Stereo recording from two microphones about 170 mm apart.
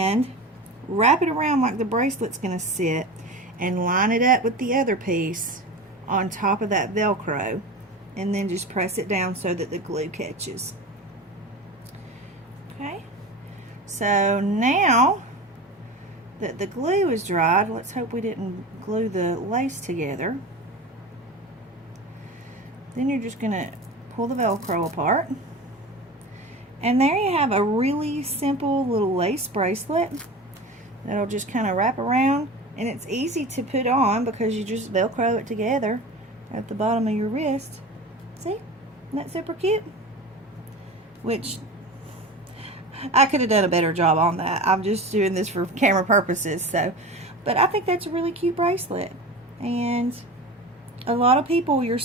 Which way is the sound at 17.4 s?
45° right (ahead or behind).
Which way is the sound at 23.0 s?
45° right (ahead or behind).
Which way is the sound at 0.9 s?
40° right (ahead or behind).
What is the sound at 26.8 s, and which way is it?
A woman's voice, 40° right (ahead or behind).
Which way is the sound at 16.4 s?
45° right (ahead or behind).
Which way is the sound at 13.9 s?
45° right (ahead or behind).